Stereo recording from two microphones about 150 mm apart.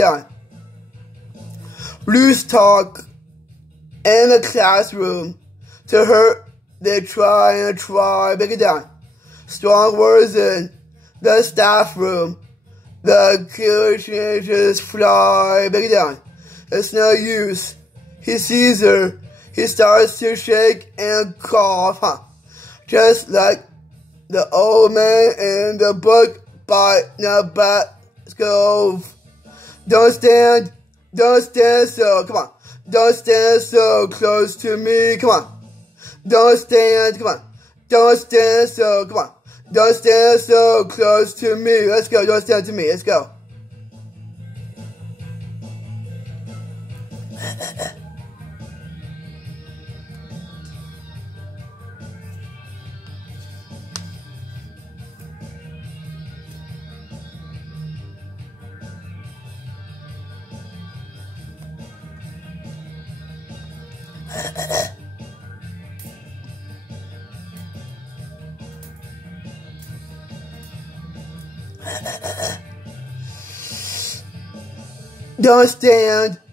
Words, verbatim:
Blues talk in the classroom to hurt. They try and try, break it down. Strong words in the staff room. The killer changes fly, break it down. It's no use. He sees her. He starts to shake and cough, huh? Just like the old man in the book by Nabokov. Don't stand, don't stand so, come on. Don't stand so close to me, come on. Don't stand, come on. Don't stand so, come on. Don't stand so close to me. Let's go, don't stand to me, let's go. Don't stand.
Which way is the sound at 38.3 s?
20° left (ahead or behind).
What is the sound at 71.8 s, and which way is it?
Filing, 15° left (ahead or behind).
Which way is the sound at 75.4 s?
20° left (ahead or behind).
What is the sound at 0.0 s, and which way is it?
Speech, 15° left (ahead or behind).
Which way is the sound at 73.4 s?
15° left (ahead or behind).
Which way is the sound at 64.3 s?
20° left (ahead or behind).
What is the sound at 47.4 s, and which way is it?
Filing, 20° left (ahead or behind).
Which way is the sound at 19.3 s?
20° left (ahead or behind).